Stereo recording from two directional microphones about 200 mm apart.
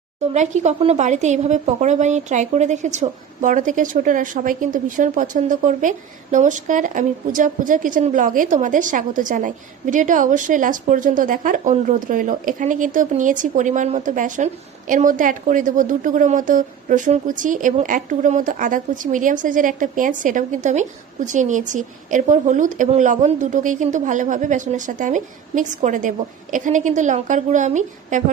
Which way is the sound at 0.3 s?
35° right (ahead or behind).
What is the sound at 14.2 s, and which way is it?
A woman's voice, 40° right (ahead or behind).